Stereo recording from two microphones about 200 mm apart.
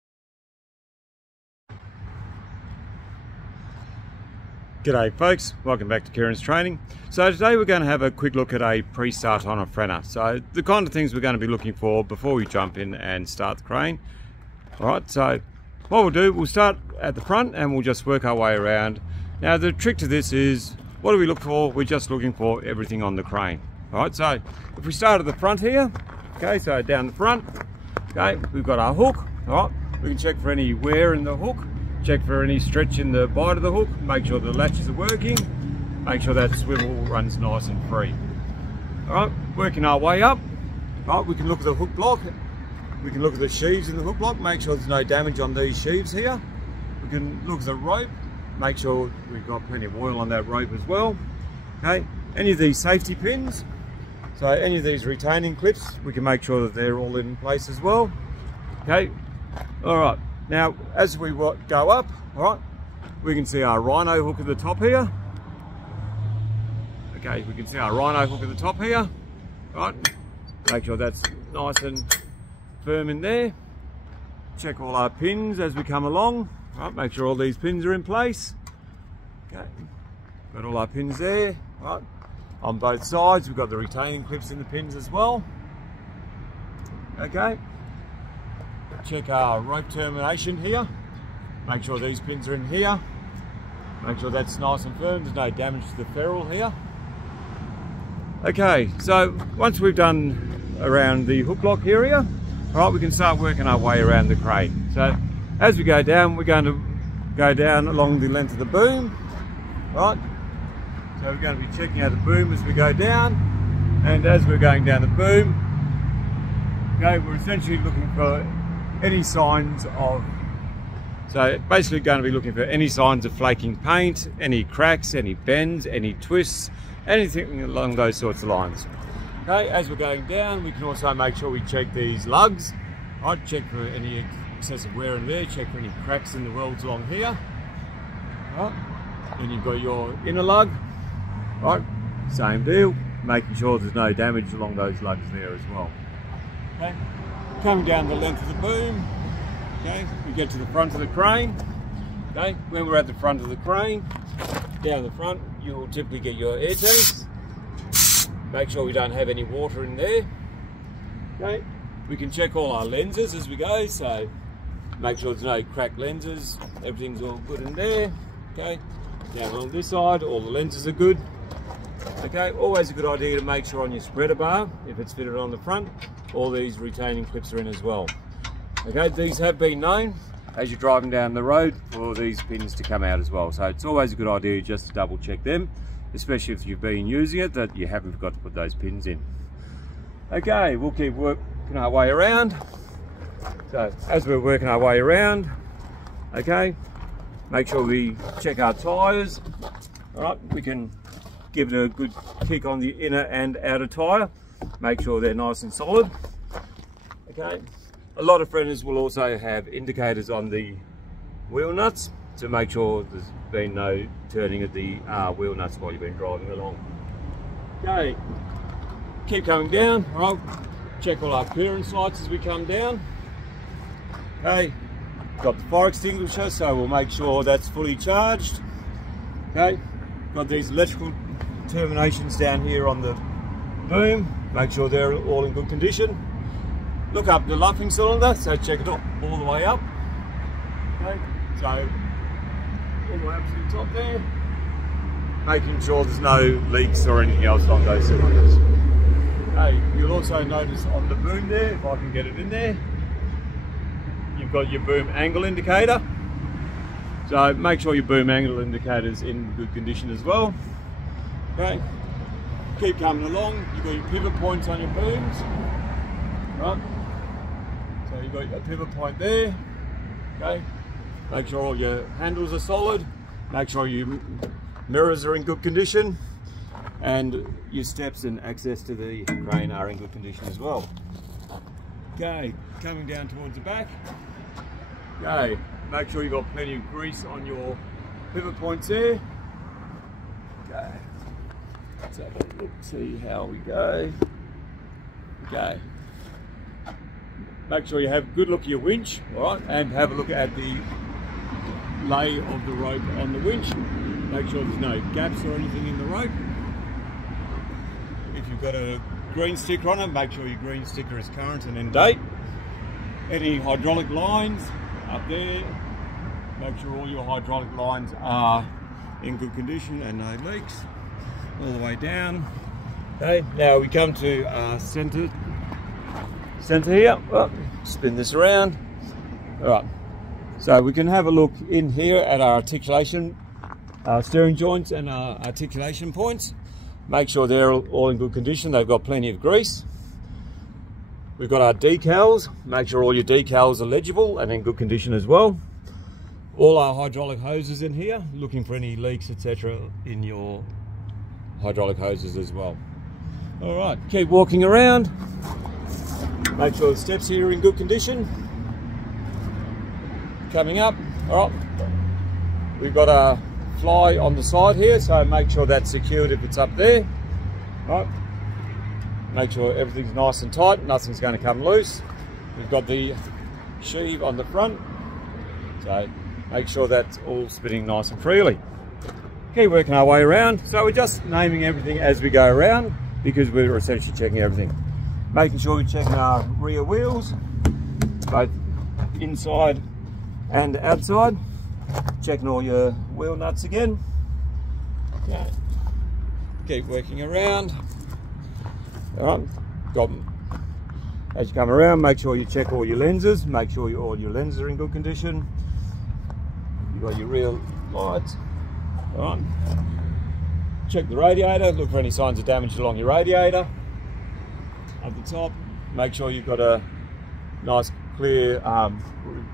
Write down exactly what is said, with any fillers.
G'day folks, welcome back to Kieran's Training. So today we're going to have a quick look at a pre-start on a Frenner. So the kind of things we're going to be looking for before we jump in and start the crane. Alright, so what we'll do, we'll start at the front and we'll just work our way around. Now the trick to this is, what do we look for? We're just looking for everything on the crane. Alright, so if we start at the front here, okay, so down the front, okay, we've got our hook. Alright, we can check for any wear in the hook. Check for any stretch in the bite of the hook, make sure the latches are working, make sure that swivel runs nice and free. Alright, working our way up, right, we can look at the hook block, we can look at the sheaves in the hook block, make sure there's no damage on these sheaves here. We can look at the rope, make sure we've got plenty of oil on that rope as well. Okay, any of these safety pins, so any of these retaining clips, we can make sure that they're all in place as well. Okay, alright. Now, as we go up, all right, we can see our rhino hook at the top here. Okay, we can see our rhino hook at the top here. Right, make sure that's nice and firm in there. Check all our pins as we come along. Right, make sure all these pins are in place. Okay, got all our pins there. Right, on both sides, we've got the retaining clips in the pins as well. Okay. Check our rope termination here, make sure these pins are in here, make sure that's nice and firm, there's no damage to the ferrule here. Okay, so once we've done around the hook block area, all right, we can start working our way around the crane. So as we go down, we're going to go down along the length of the boom, right? So we're going to be checking out the boom as we go down, and as we're going down the boom, okay, we're essentially looking for any signs of, so basically going to be looking for any signs of flaking paint, any cracks, any bends, any twists, anything along those sorts of lines. Okay, as we're going down, we can also make sure we check these lugs. I'd check for any excessive wear in there, check for any cracks in the welds along here. Right. Then you've got your inner lug, right, same deal, making sure there's no damage along those lugs there as well. Okay. Coming down the length of the boom, okay, we get to the front of the crane. Okay, when we're at the front of the crane, down the front, you'll typically get your air tanks. Make sure we don't have any water in there. Okay, we can check all our lenses as we go, so make sure there's no cracked lenses, everything's all good in there. Okay, down on this side, all the lenses are good. Okay, always a good idea to make sure on your spreader bar, if it's fitted on the front, all these retaining clips are in as well. Okay, these have been known as you're driving down the road for these pins to come out as well. So it's always a good idea just to double check them, especially if you've been using it, that you haven't forgot to put those pins in. Okay, we'll keep working our way around. So as we're working our way around, okay, make sure we check our tyres. All right, we can give it a good kick on the inner and outer tyre. Make sure they're nice and solid. Okay, a lot of Frenners will also have indicators on the Wheel nuts to make sure there's been no turning of the uh, wheel nuts while you've been driving along. Okay, keep coming down. Right, check all our clearance lights as we come down. Okay, got the fire extinguisher, so we'll make sure that's fully charged. Okay, got these electrical terminations down here on the boom, make sure they're all in good condition. Look up the lumping cylinder, so check it all, all the way up. Okay, so all the way up to the top there, making sure there's no leaks or anything else on those cylinders. Okay, you'll also notice on the boom there, if I can get it in there, you've got your boom angle indicator. So make sure your boom angle indicator is in good condition as well. Okay, keep coming along. You've got your pivot points on your booms, right? So you've got a pivot point there. Okay, make sure all your handles are solid. Make sure your mirrors are in good condition, and your steps and access to the crane are in good condition as well. Okay, coming down towards the back. Okay, make sure you've got plenty of grease on your pivot points there. Okay, let's have a look, see how we go. Okay, make sure you have a good look at your winch, all right, and have a look at the lay of the rope on the winch. Make sure there's no gaps or anything in the rope. If you've got a green sticker on it, make sure your green sticker is current and in date. Any hydraulic lines up there, make sure all your hydraulic lines are in good condition and no leaks. All the way down. Okay, now we come to uh, center, center here. Well, spin this around. All right, so we can have a look in here at our articulation, our steering joints and our articulation points. Make sure they're all in good condition. They've got plenty of grease. We've got our decals. Make sure all your decals are legible and in good condition as well. All our hydraulic hoses in here, looking for any leaks, et cetera in your hydraulic hoses as well. All right, keep walking around. Make sure the steps here are in good condition. Coming up, all right, we've got a fly on the side here, so make sure that's secured if it's up there. All right, make sure everything's nice and tight, nothing's going to come loose. We've got the sheave on the front, so make sure that's all spinning nice and freely. Keep working our way around. So we're just naming everything as we go around because we're essentially checking everything. Making sure we're checking our rear wheels, both inside and outside. Checking all your wheel nuts again. Okay. Keep working around. All right. Got them. As you come around, make sure you check all your lenses. Make sure you, all your lenses are in good condition. You've got your rear lights. All right. Check the radiator. Look for any signs of damage along your radiator. At the top, make sure you've got a nice, clear um,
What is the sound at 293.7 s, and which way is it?
Speech, 20° left (ahead or behind).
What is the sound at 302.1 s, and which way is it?
Speech, 25° right (ahead or behind).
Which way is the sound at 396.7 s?
35° right (ahead or behind).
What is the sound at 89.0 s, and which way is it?
Speech, 25° right (ahead or behind).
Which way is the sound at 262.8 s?
30° right (ahead or behind).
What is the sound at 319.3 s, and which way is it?
Speech, 45° left (ahead or behind).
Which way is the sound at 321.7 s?
60° left (ahead or behind).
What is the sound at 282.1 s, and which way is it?
Speech, 40° right (ahead or behind).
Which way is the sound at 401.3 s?
15° right (ahead or behind).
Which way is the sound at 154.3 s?
5° right (ahead or behind).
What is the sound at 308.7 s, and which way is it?
Speech, 45° left (ahead or behind).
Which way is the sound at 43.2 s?
20° right (ahead or behind).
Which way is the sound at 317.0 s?
30° left (ahead or behind).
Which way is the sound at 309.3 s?
35° left (ahead or behind).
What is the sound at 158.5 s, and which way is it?
Speech, 25° right (ahead or behind).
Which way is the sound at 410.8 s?
30° right (ahead or behind).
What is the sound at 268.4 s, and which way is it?
Speech, 20° right (ahead or behind).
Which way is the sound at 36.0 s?
10° right (ahead or behind).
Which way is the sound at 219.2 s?
25° right (ahead or behind).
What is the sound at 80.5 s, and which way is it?
Speech, 10° right (ahead or behind).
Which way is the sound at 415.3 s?
30° right (ahead or behind).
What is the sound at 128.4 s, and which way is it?
Speech, 15° right (ahead or behind).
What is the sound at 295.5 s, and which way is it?
Speech, 25° left (ahead or behind).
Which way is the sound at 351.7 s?
30° right (ahead or behind).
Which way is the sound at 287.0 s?
10° right (ahead or behind).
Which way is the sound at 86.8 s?
15° right (ahead or behind).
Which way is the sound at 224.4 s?
20° right (ahead or behind).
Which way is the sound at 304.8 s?
30° right (ahead or behind).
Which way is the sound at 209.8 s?
15° right (ahead or behind).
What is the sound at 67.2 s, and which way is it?
Speech, 10° right (ahead or behind).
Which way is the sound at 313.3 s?
35° left (ahead or behind).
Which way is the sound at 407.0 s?
20° right (ahead or behind).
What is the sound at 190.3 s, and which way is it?
Speech, 15° right (ahead or behind).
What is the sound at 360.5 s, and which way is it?
Speech, 25° right (ahead or behind).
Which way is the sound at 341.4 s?
25° right (ahead or behind).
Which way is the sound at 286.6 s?
Centre (ahead or behind).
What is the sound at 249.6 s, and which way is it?
Speech, 20° right (ahead or behind).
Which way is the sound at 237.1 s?
25° right (ahead or behind).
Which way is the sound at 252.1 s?
5° right (ahead or behind).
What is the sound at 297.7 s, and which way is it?
Speech, 25° left (ahead or behind).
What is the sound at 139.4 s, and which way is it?
Speech, 25° right (ahead or behind).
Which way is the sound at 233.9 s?
15° right (ahead or behind).